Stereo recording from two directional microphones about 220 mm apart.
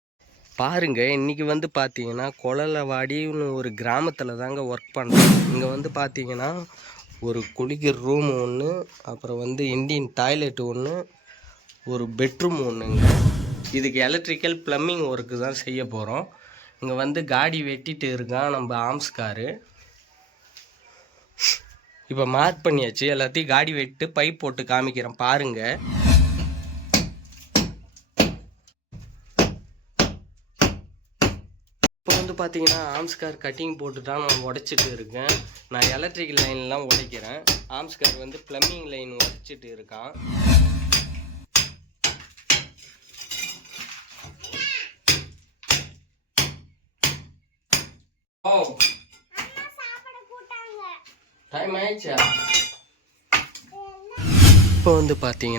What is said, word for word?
பாருங்க, இன்றைக்கி வந்து பார்த்தீங்கன்னா கொளலவாடின்னு ஒரு கிராமத்தில் தாங்க ஒர்க் பண்ணுறோம். இங்கே வந்து பார்த்தீங்கன்னா ஒரு குளிக்கிற ரூம் ஒன்று, அப்புறம் வந்து இண்டியன் டாய்லெட் ஒன்று, ஒரு பெட்ரூம் ஒன்றுங்க. இதுக்கு எலக்ட்ரிக்கல் ப்ளம்பிங் ஒர்க்கு தான் செய்ய போகிறோம். இங்கே வந்து காடி வெட்டிட்டு இருக்கான் நம்ம ஆம்ஸ்காரு. இப்போ மார்க் பண்ணியாச்சு, எல்லாத்தையும் காடி வெட்டு பைப் போட்டு காமிக்கிறேன் பாருங்கள். இப்போ வந்து பார்த்தீங்கன்னா ஆம்ஸ்கார் கட்டிங் போட்டு தான் நான் உடைச்சிட்டு இருக்கேன். நான் எலக்ட்ரிக்கல் லைன்லாம் உடைக்கிறேன், ஆம்ஸ்கார் வந்து ப்ளம்பிங் லைன் உடைச்சிட்டு இருக்கான். ஓ டைம் ஆயிடுச்சா? இப்போ வந்து பார்த்தீங்கன்னா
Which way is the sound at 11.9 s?
5° left (ahead or behind).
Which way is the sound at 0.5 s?
5° left (ahead or behind).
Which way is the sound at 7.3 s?
5° left (ahead or behind).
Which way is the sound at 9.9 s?
Centre (ahead or behind).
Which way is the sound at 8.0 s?
30° right (ahead or behind).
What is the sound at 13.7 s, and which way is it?
Speech, 10° left (ahead or behind).